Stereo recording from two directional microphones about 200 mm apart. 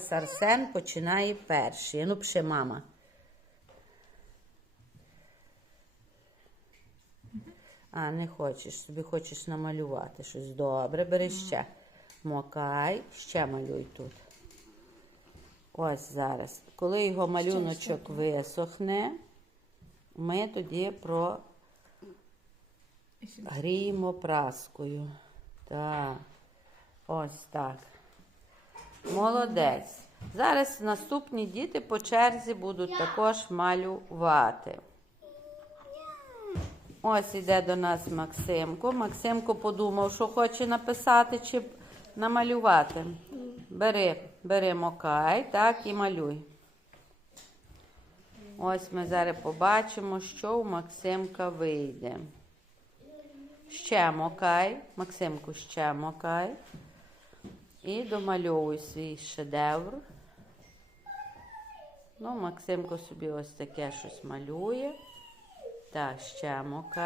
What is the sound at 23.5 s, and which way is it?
Speech, 20° right (ahead or behind).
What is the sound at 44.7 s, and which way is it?
Speech, 10° right (ahead or behind).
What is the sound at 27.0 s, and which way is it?
A woman's voice, 10° right (ahead or behind).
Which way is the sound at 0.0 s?
10° right (ahead or behind).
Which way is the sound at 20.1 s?
15° right (ahead or behind).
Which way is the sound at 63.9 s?
25° right (ahead or behind).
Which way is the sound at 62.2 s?
5° right (ahead or behind).